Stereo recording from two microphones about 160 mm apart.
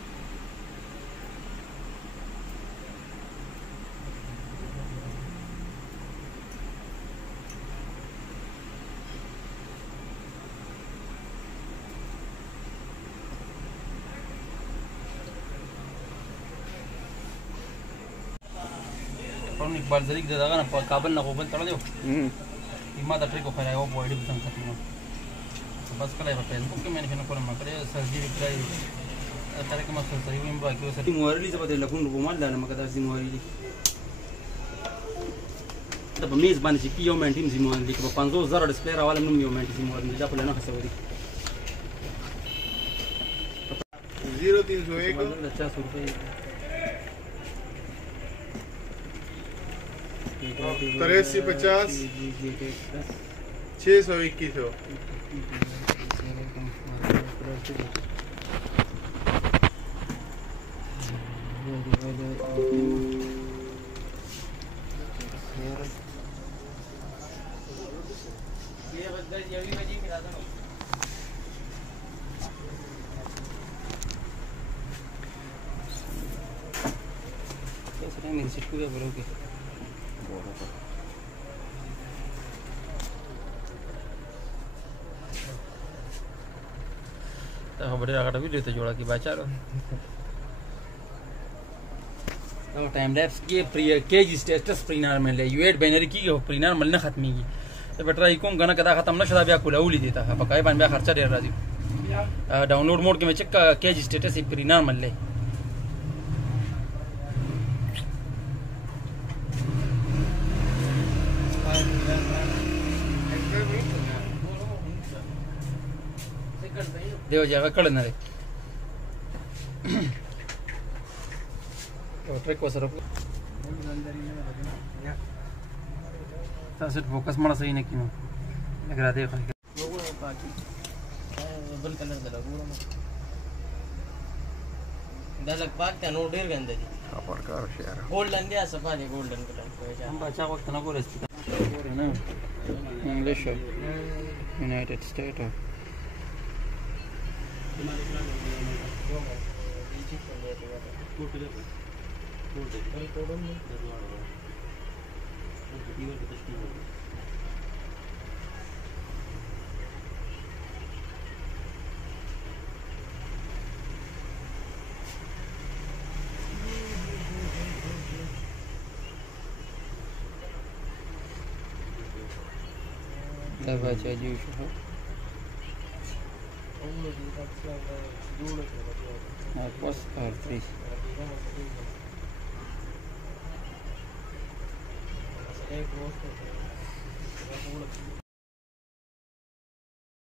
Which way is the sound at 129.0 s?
Centre (ahead or behind).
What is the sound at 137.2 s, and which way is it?
Speech, 10° right (ahead or behind).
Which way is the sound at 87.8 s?
35° right (ahead or behind).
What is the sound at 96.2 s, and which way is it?
Speech, 45° right (ahead or behind).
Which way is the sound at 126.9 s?
20° right (ahead or behind).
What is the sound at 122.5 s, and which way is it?
Speech, 65° right (ahead or behind).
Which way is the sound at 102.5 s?
50° right (ahead or behind).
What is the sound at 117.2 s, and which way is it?
A man's voice, 55° right (ahead or behind).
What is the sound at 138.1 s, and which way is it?
Speech, 50° right (ahead or behind).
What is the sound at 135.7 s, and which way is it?
Speech, 45° right (ahead or behind).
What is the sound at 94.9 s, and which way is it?
Speech, 80° right.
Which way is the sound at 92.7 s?
65° right (ahead or behind).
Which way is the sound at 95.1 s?
90° right.